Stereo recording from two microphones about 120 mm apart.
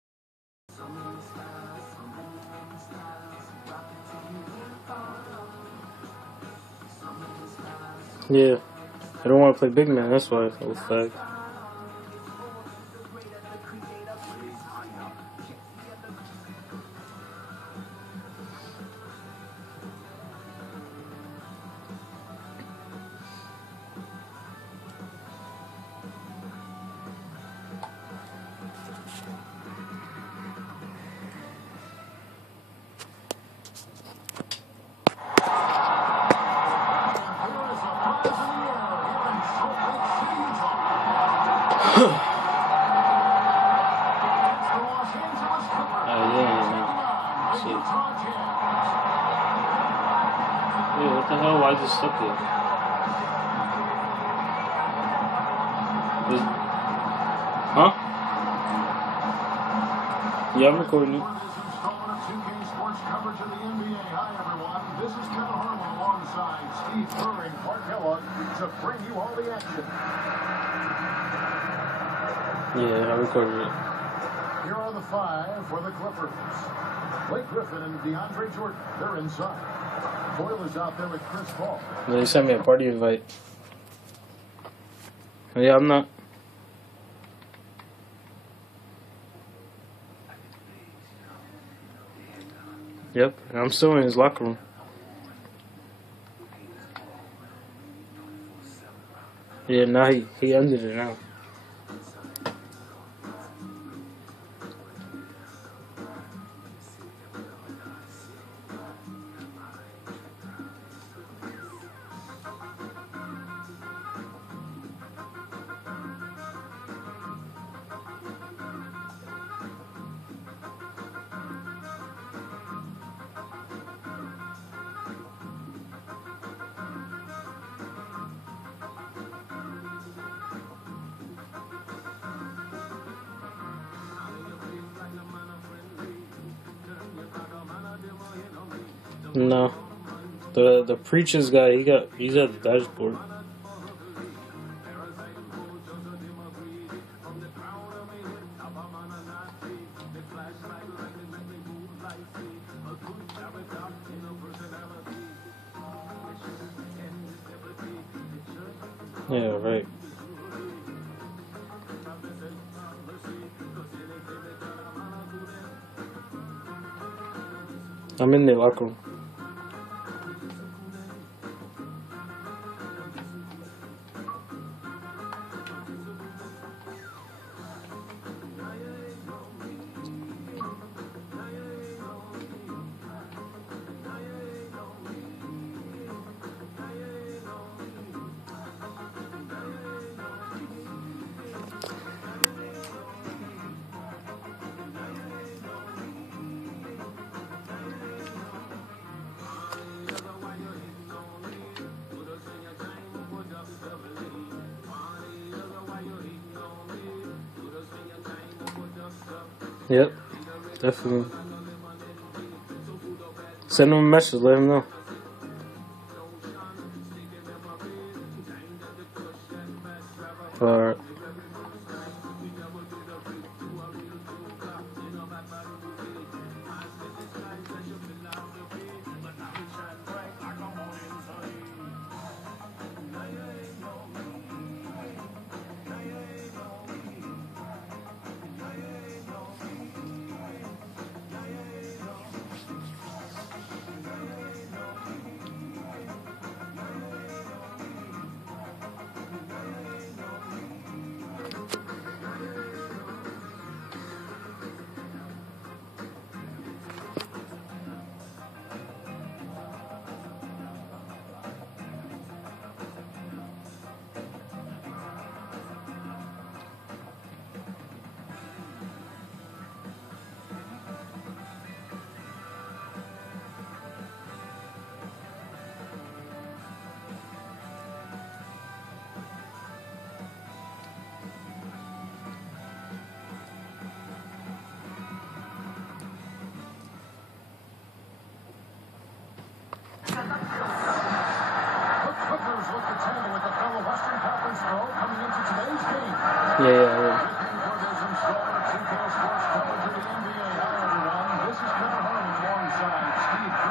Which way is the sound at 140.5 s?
50° right (ahead or behind).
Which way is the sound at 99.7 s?
5° right (ahead or behind).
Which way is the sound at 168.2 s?
45° right (ahead or behind).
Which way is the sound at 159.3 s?
50° right (ahead or behind).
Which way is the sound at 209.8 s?
25° right (ahead or behind).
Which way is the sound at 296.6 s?
5° right (ahead or behind).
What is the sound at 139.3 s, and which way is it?
Speech, 50° right (ahead or behind).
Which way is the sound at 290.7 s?
5° left (ahead or behind).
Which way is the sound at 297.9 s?
5° left (ahead or behind).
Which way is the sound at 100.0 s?
20° right (ahead or behind).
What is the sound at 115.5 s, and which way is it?
Music, centre (ahead or behind).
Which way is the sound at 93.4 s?
5° right (ahead or behind).